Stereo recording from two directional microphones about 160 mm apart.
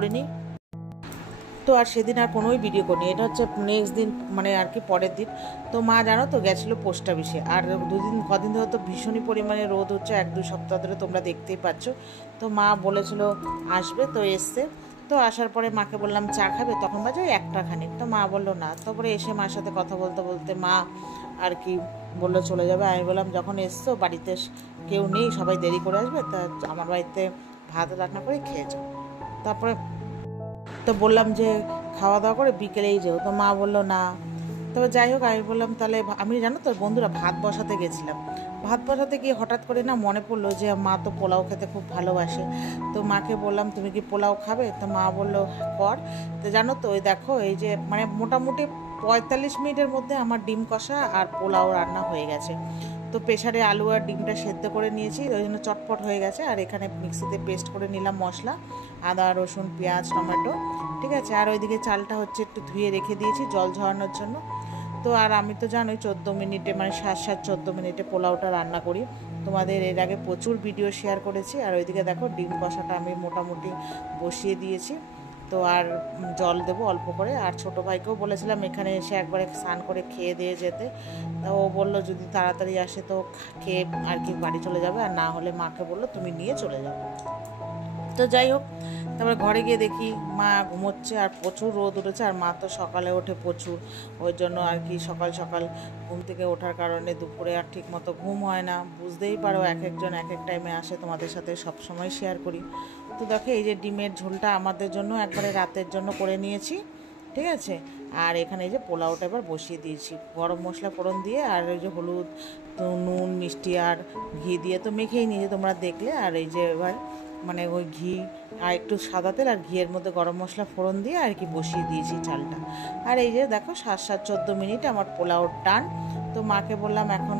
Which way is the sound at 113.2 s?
50° right (ahead or behind).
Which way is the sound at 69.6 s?
45° right (ahead or behind).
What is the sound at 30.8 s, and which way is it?
Speech, 45° right (ahead or behind).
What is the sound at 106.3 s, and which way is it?
A woman's voice, 50° right (ahead or behind).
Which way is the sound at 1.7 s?
45° right (ahead or behind).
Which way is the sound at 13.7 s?
45° right (ahead or behind).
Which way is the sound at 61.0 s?
50° right (ahead or behind).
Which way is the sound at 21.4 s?
40° right (ahead or behind).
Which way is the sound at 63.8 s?
45° right (ahead or behind).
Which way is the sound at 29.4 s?
45° right (ahead or behind).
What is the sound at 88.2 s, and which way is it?
Speech, 50° right (ahead or behind).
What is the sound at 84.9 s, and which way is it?
Speech, 40° right (ahead or behind).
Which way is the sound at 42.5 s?
50° right (ahead or behind).